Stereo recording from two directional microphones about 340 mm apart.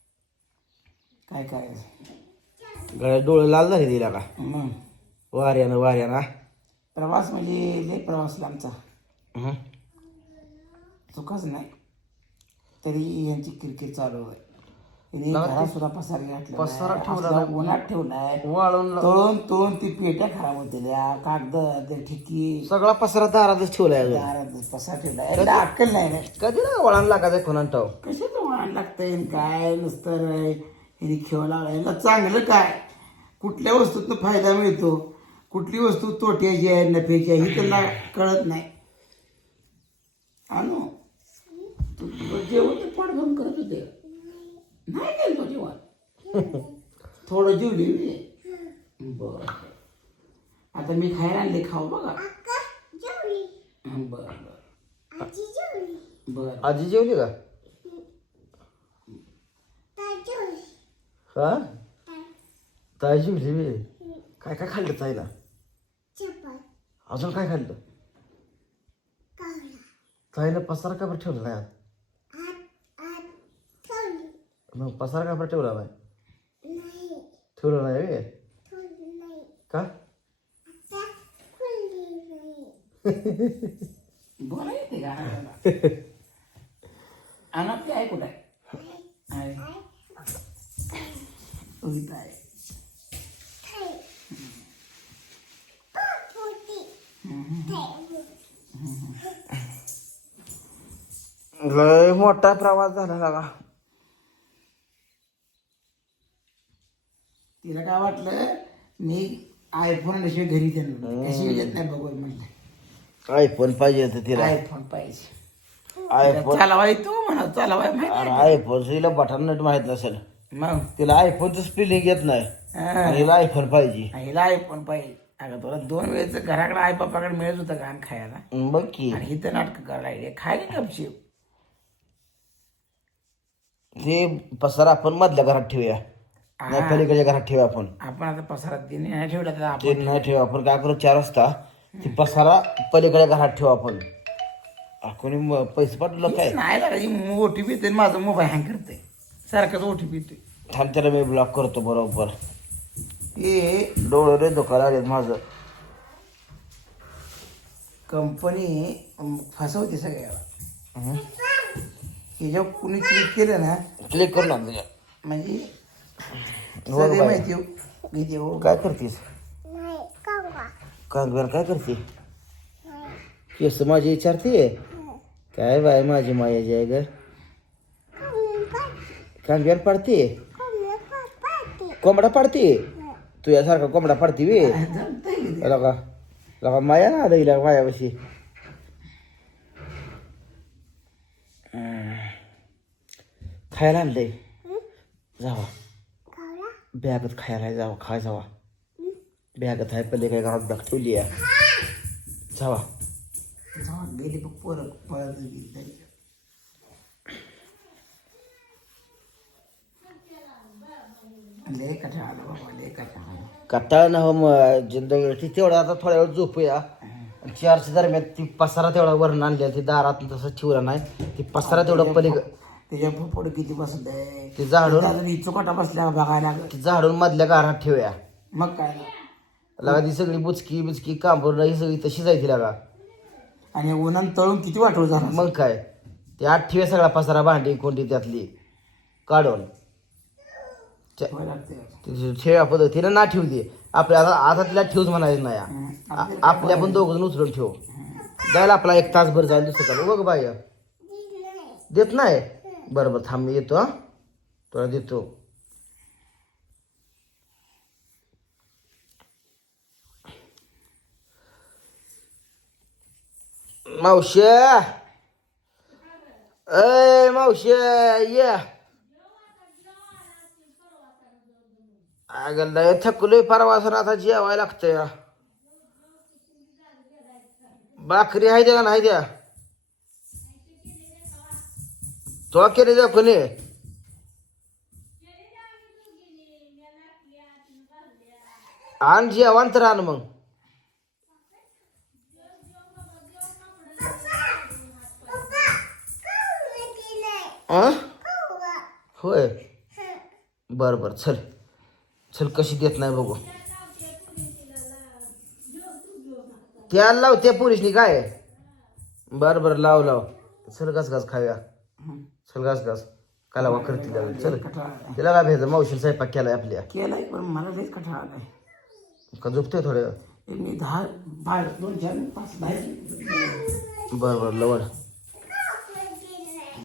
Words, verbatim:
काय काय गळ्यात डोळे लाल झाले दिला का मग वाऱ्यानं वाऱ्यानं प्रवास म्हणजे लय प्रवास लांबचा चुकाच नाही तरी यांची किरकिर चालू आहे. घरात सुद्धा पसारा घातला पसारा ठेवला उन्हात ठेवलाय वाळून तळून तळून ती पेट्या खराब होत्या कागद ठिकी सगळा पसारा दारातच ठेवलाय दारात पसारा ठेवलाय अक्कल नाही कधी ना वळण लागायचं कोणा ठाव कशाचं वळण लागतंय काय नुसतं हे खेळ लागला चांगलं काय कुठल्या वस्तूतून फायदा मिळतो कुठली वस्तू तोट्याची आहे नफ्याची आहे ही त्यांना कळत नाही. आणू जेवण ते पोट भरून करत होते नाही केलं तो जेवण थोडं जेवली बर आता मी खायला आणले खाऊ बघा बर बर बर आजी जेवली का हा ताई जेवली मी काय काय खाल्लं ताईला अजून काय खाल्लं ताईला पसारा का बरं ठेवला नाही मग पसारा का बरं ठेवला नाही ठेवला नाही का बोला येते का अनाथ आहे कुठं आहे आहे लय मोठा प्रवास झाला बघा. तिला काय वाटलं मी आयफोन अशी घरी त्यांना कशी येत नाही बघू म्हटलं आयफोन पाहिजे होतं तिला आयफोन पाहिजे आयफोन चालवाय तू म्हणा चालवाय आयफोन तिला बटन नट माहित नसेल मग तिला आयफोनचं स्पेलिंग येत नाही हिला आयफोन पाहिजे हिला आयफोन पाहिजे. अगं तुला दोन वेळेचं घराकडे आई बापाकडे मिळत होतं घाण खायला बघ की आणि इथं नाटकं करायला खायला कपशी ते पसारा आपण मधल्या घरात ठेवूया पलीकडच्या घरात ठेवूया आपण आपण आता पसारा नाही ठेवला ते नाही ठेवू आपण काय करू चार वाजता ती पसारा पलीकडच्या घरात ठेवू आपण कोणी पैसे पाठवलं काय नाही ओटीपी येते माझं मोबाईल हँग करते सारखंच ओटीपी येते थांब त्याला मी ब्लॉक करतो बरोबर हे डोळे रे दुखायला लागेल माझं कंपनी फसवते सगळ्याला हे जेव्हा कुणी क्लिक केलं ना क्लिक करू लागलं म्हणजे सगळे माहिती माहिती हो काय करतेस कांगवर काय करते केस माझी विचारते काय बाय माझी माया आहे ग कांगेर पडते कोंबडा पडते तुझ्यासारखा कोंबडा पडते वे लगा लगा माया ना आलं मायापाशी खायला आणलंय जावा बॅगत खायला जावा खाय जावा बॅगत आहे पहिले काय घरात बॅग ठेवली आहे जावा जावा गेली बघ पोरं पळत गेली लय कटाळा आला बाबा लय कटाळा कटाळा ना हो मग जिंदगी तेवढा आता थोड्या वेळ झोपूया चारच्या दरम्यान ती पसारा तेवढा वरण आणल्या ती दारात तसं ठेवला नाही ती पसारा तेवढा पलीक त्याच्या पुढे किती बसत आहे ते झाडून चुकाटा बसल्या बघायला ती झाडून मधल्या घरात ठेवूया मग काय लगा ती सगळी बुचकी बुचकी कांबूर ही सगळी तशी जायची लागा आणि उन्हात तळून किती वाटवं झालं मग काय ते आठ ठेव्या सगळा पसारा भांडी कोणती त्यातली काढून ठेव्या पद्धतीनं ना ठेवते आपल्या आता तिला ठेवूच म्हणायचं नाही आपल्या पण दोघ जण उचलून ठेवू जायला आपला एक तासभर जाईल दुसरं बघ बाय देत नाही बरोबर थांब मी येतो हा तुला देतो मावशी ए मावशी ये अगं लय थकलोय परवासन आता जेवायला लागतंय भाकरी आहे द्या का नाही द्या तो केले द्या कोणी आण जेवण तर आण मग होय बर बर चल चल कशी देत नाही बघू त्याला लाव त्या पुरुषनी काय बर बर लाव लाव चल घास घास खाऊया चल घास घास काला वा करतील चल तिला काय भेट मावशी स्वयंपाक केलाय आपल्या केलाय पण मला लयच कटाळा आलाय का झोपतोय थोडं मी दहा बाहेर दोन चार पाच बाहेर बर बर लवड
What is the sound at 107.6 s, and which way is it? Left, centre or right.
A man's voice, centre.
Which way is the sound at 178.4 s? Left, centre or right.
Centre.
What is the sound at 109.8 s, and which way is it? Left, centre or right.
A man's voice, centre.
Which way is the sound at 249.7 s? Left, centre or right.
Centre.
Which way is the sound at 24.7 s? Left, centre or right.
Centre.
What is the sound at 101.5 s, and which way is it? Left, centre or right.
A man's voice, centre.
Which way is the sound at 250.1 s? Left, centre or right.
Centre.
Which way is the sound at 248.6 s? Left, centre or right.
Centre.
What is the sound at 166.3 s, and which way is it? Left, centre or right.
Speech, centre.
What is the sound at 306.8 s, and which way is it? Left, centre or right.
A man's voice, centre.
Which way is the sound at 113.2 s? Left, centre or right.
Centre.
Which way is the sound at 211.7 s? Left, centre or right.
Centre.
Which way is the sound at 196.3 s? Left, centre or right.
Centre.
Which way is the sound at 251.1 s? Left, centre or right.
Centre.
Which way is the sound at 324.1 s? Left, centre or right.
Centre.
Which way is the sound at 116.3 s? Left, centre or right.
Centre.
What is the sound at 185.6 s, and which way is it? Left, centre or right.
A man's voice, centre.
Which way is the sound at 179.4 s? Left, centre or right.
Centre.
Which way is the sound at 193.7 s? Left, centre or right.
Centre.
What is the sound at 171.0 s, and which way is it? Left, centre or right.
Speech, centre.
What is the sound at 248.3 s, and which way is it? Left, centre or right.
Children playing, right.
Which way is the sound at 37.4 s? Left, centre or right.
Centre.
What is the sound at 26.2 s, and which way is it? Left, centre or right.
A woman's voice, centre.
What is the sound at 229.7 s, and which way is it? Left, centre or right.
A man's voice, centre.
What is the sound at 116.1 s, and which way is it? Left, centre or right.
Speech, centre.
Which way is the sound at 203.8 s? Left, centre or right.
Centre.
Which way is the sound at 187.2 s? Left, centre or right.
Centre.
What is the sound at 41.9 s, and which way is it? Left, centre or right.
Music, centre.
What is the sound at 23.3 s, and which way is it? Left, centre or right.
Speech, centre.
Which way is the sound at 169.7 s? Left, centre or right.
Centre.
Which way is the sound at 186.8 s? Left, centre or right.
Centre.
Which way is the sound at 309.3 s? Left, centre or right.
Centre.